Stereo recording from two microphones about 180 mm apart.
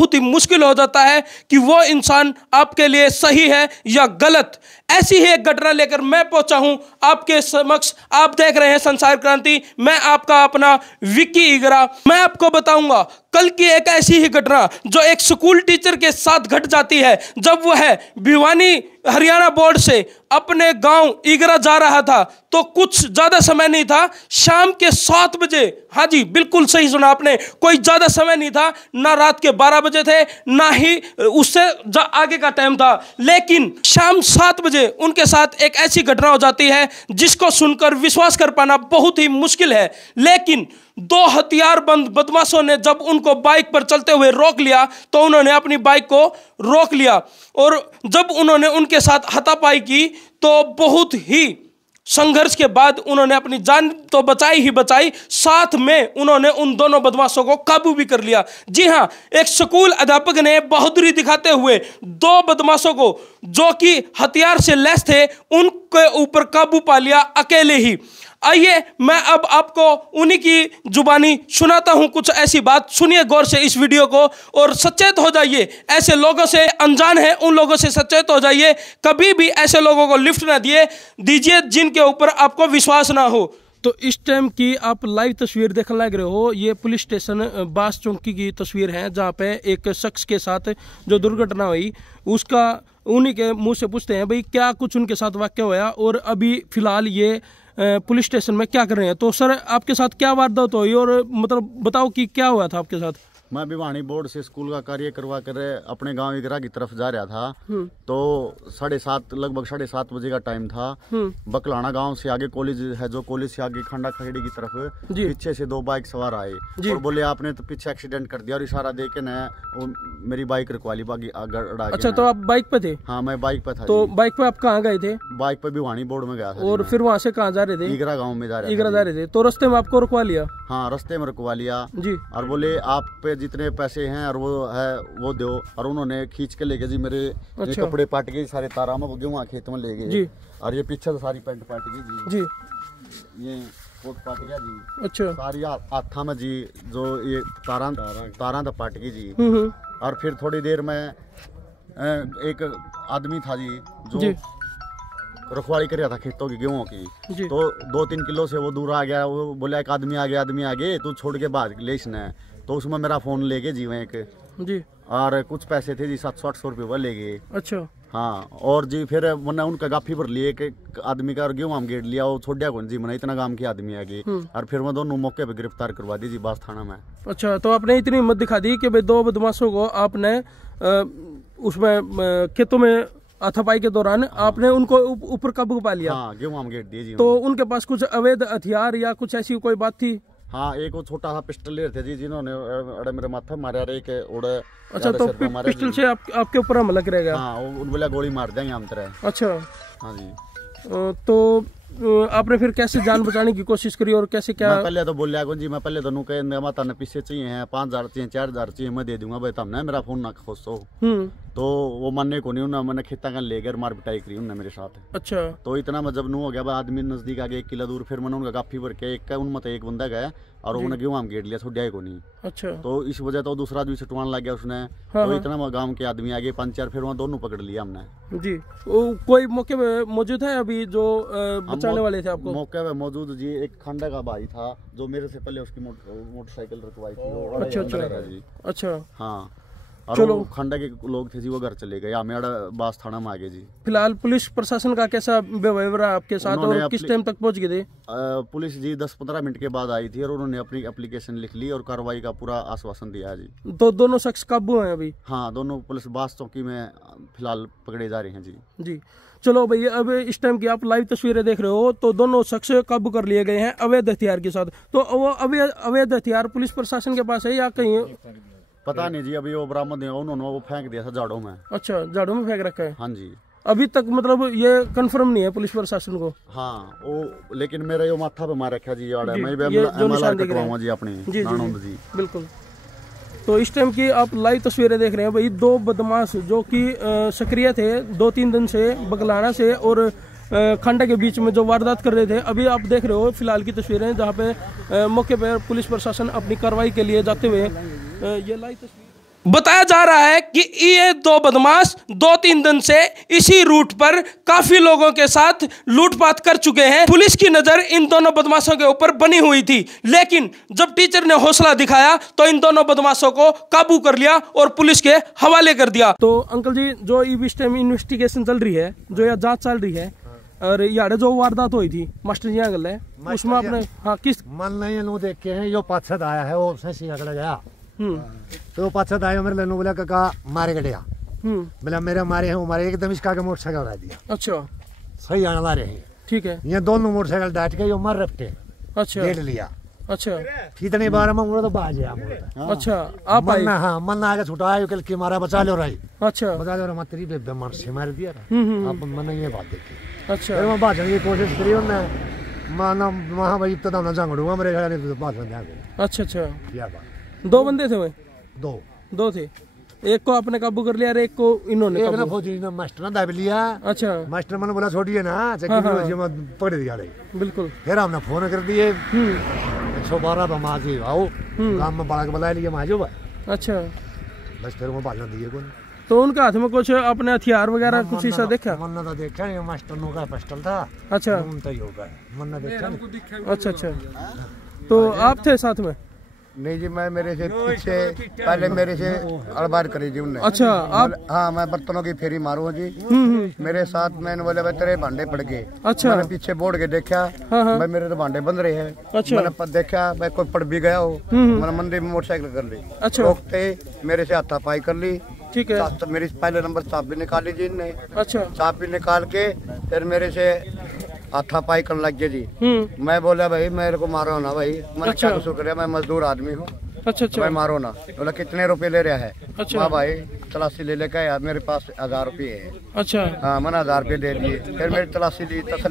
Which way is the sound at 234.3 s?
25° left (ahead or behind).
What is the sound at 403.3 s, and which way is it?
Speech, centre (ahead or behind).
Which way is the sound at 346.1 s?
15° right (ahead or behind).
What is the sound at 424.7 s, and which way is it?
Speech, centre (ahead or behind).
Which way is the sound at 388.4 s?
Centre (ahead or behind).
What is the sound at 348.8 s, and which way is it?
Speech, 10° left (ahead or behind).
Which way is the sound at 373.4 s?
20° right (ahead or behind).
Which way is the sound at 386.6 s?
10° right (ahead or behind).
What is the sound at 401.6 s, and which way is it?
A man's voice, centre (ahead or behind).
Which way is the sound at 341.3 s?
15° right (ahead or behind).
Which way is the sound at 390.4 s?
20° right (ahead or behind).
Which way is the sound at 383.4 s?
15° left (ahead or behind).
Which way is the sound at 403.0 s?
20° right (ahead or behind).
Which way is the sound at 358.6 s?
5° right (ahead or behind).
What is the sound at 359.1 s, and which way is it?
Speech, 25° right (ahead or behind).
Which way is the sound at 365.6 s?
20° right (ahead or behind).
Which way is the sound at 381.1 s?
15° left (ahead or behind).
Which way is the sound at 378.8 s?
Centre (ahead or behind).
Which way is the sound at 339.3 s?
Centre (ahead or behind).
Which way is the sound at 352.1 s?
65° left (ahead or behind).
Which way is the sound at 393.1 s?
20° right (ahead or behind).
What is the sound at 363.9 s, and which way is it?
Speech, 25° right (ahead or behind).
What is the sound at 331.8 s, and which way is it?
Speech, centre (ahead or behind).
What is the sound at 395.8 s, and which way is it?
Speech, 20° right (ahead or behind).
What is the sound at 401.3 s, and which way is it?
A man's voice, 15° right (ahead or behind).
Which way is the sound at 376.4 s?
5° left (ahead or behind).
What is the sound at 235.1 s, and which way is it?
Speech, 45° left (ahead or behind).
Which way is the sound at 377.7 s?
15° left (ahead or behind).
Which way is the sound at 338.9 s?
20° right (ahead or behind).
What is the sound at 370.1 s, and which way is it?
Speech, 10° right (ahead or behind).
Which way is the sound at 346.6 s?
5° left (ahead or behind).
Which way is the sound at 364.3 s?
5° left (ahead or behind).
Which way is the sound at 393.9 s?
Centre (ahead or behind).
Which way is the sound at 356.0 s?
20° right (ahead or behind).